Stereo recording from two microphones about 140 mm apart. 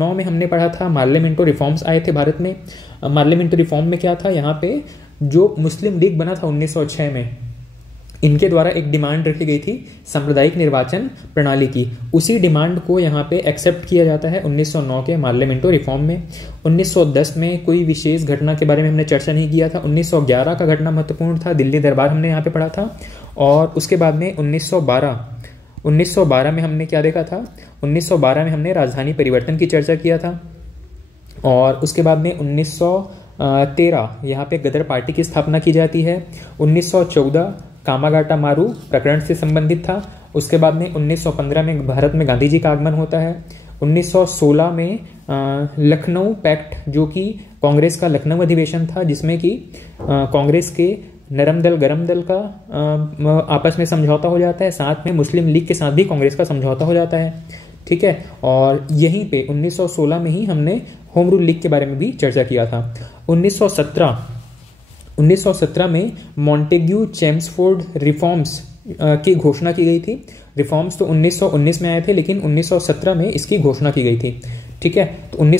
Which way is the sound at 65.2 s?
20° left (ahead or behind).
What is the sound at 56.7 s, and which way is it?
Speech, 25° left (ahead or behind).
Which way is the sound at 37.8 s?
15° left (ahead or behind).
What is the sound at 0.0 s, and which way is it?
Speech, 25° left (ahead or behind).